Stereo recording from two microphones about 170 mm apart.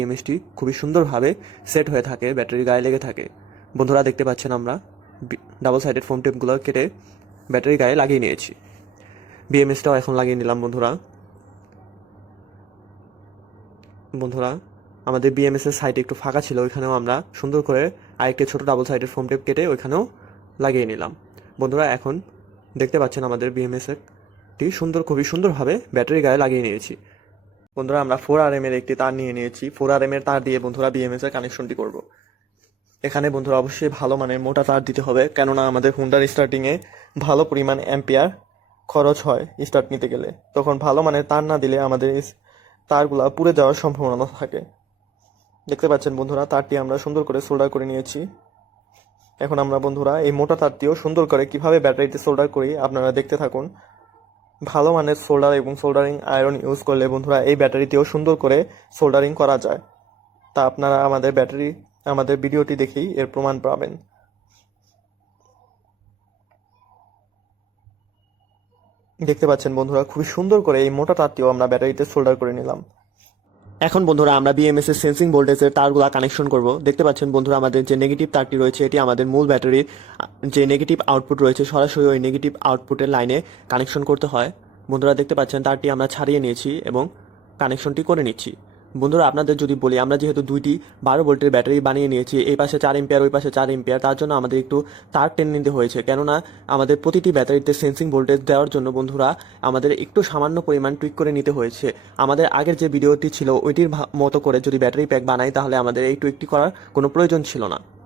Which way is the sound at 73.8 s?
40° right (ahead or behind).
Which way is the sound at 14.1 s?
25° right (ahead or behind).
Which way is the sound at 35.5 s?
40° right (ahead or behind).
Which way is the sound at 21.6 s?
25° right (ahead or behind).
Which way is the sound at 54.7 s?
20° right (ahead or behind).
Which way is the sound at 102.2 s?
30° right (ahead or behind).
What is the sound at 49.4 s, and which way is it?
A man's voice, 20° right (ahead or behind).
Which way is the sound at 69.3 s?
20° right (ahead or behind).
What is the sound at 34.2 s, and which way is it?
A man's voice, 40° right (ahead or behind).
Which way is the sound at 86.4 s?
35° right (ahead or behind).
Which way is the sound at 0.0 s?
25° right (ahead or behind).